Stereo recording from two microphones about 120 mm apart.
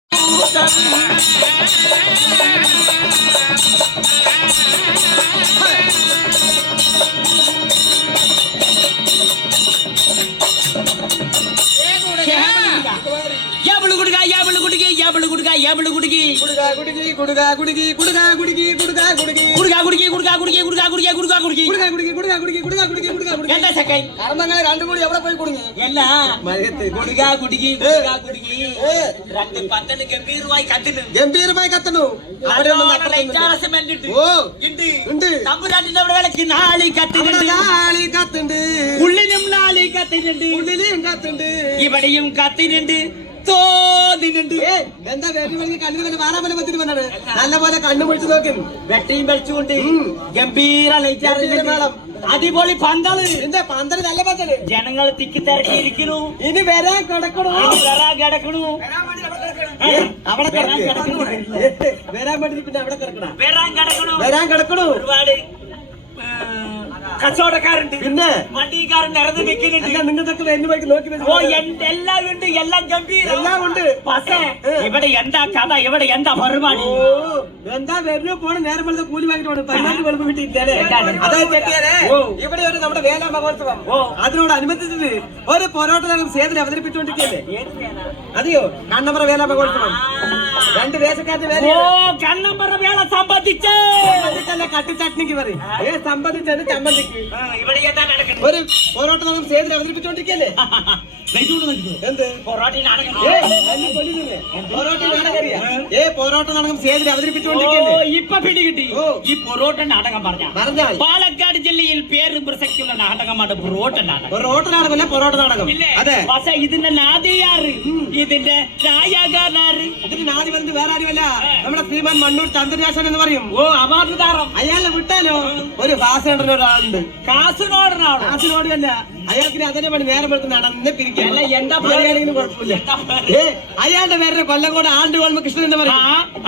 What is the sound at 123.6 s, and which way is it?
A man's voice, 25° left (ahead or behind).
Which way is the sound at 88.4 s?
25° left (ahead or behind).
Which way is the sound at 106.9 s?
30° left (ahead or behind).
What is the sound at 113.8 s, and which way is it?
A man's voice, 30° left (ahead or behind).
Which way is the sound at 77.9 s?
25° left (ahead or behind).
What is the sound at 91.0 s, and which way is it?
A man's voice, 25° left (ahead or behind).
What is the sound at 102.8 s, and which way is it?
A man's voice, 30° left (ahead or behind).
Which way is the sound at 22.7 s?
30° left (ahead or behind).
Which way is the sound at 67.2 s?
25° left (ahead or behind).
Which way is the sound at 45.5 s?
30° left (ahead or behind).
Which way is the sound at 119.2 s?
30° left (ahead or behind).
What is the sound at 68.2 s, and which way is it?
Speech, 25° left (ahead or behind).